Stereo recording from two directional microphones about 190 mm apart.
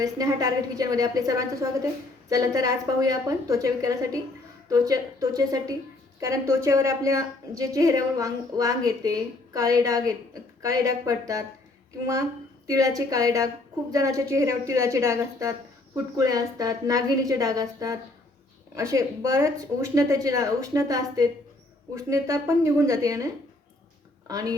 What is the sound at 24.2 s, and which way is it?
Speech, 20° right (ahead or behind).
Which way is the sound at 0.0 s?
20° right (ahead or behind).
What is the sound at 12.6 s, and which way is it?
A woman's voice, 15° right (ahead or behind).